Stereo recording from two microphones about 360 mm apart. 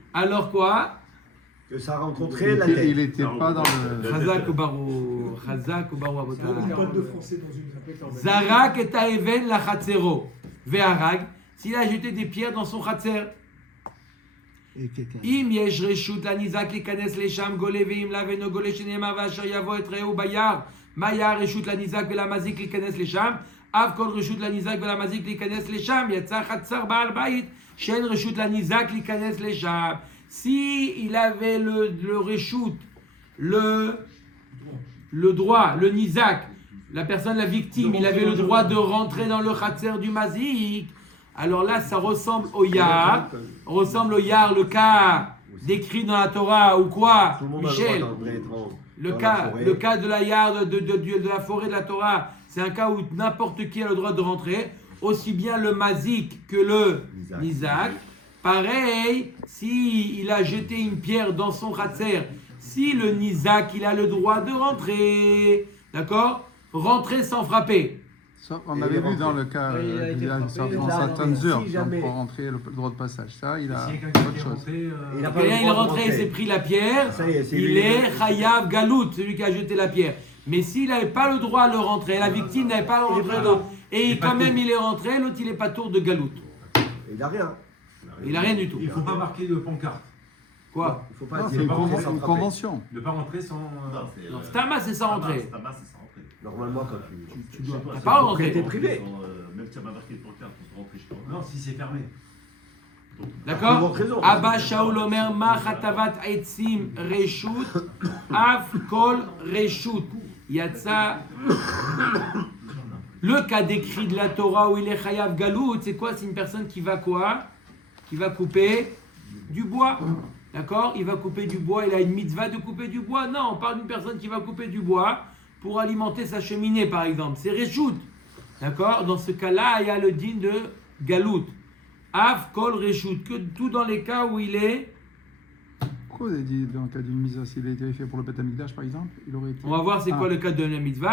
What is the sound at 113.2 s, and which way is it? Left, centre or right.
A man's voice, centre.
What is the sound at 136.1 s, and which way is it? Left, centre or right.
Speech, centre.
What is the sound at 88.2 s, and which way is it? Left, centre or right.
Speech, centre.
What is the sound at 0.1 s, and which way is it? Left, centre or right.
A man's voice, centre.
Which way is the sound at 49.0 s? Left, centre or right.
Centre.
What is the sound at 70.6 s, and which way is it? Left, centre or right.
Speech, centre.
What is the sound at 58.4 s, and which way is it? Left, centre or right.
A man's voice, centre.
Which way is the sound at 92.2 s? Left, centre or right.
Centre.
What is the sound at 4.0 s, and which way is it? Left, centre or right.
A man's voice, centre.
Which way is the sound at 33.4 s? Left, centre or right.
Centre.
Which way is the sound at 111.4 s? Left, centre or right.
Centre.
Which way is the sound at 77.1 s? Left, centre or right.
Centre.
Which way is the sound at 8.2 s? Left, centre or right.
Centre.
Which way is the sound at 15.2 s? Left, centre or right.
Centre.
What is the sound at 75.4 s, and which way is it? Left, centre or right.
Speech, centre.